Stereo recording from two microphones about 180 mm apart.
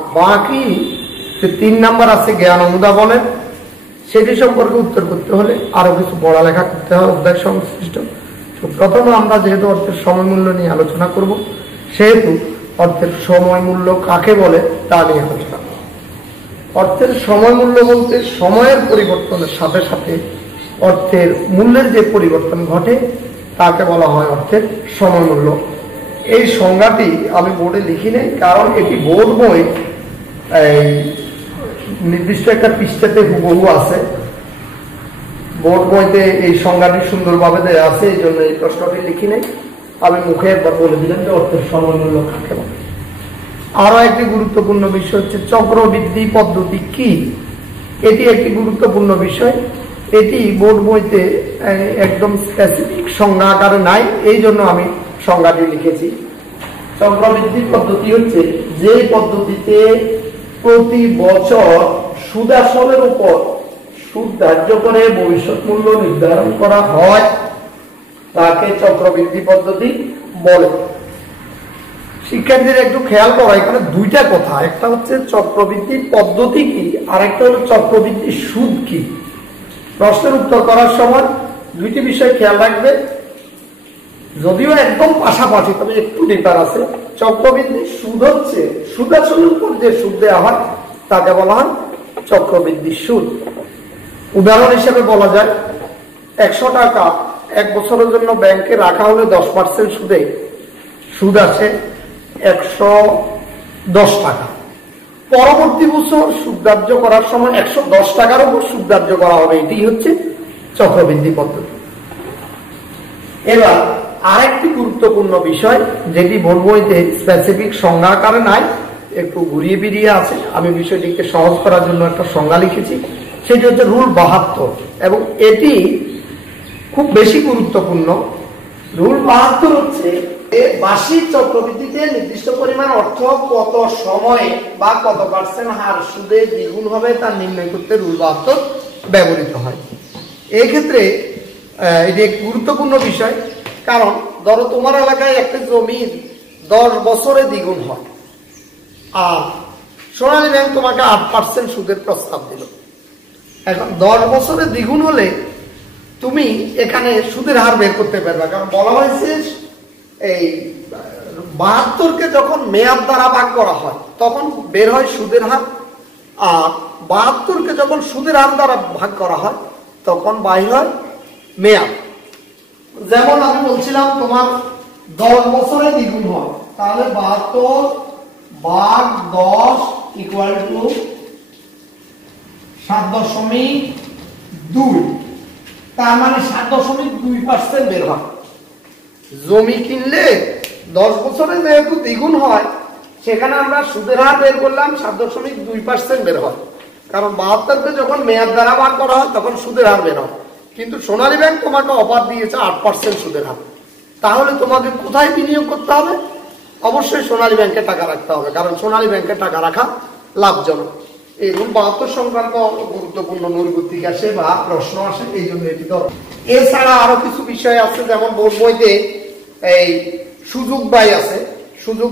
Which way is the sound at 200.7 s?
5° right (ahead or behind).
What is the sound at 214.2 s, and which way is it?
Speech, centre (ahead or behind).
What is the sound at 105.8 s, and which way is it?
A man's voice, 10° right (ahead or behind).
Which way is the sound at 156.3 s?
10° right (ahead or behind).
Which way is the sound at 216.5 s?
10° left (ahead or behind).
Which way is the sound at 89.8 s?
20° right (ahead or behind).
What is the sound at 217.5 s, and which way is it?
A man's voice, 5° right (ahead or behind).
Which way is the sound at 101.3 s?
10° right (ahead or behind).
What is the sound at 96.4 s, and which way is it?
A man's voice, 15° right (ahead or behind).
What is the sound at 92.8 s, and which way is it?
A man's voice, 10° right (ahead or behind).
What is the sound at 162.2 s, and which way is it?
A man's voice, 15° right (ahead or behind).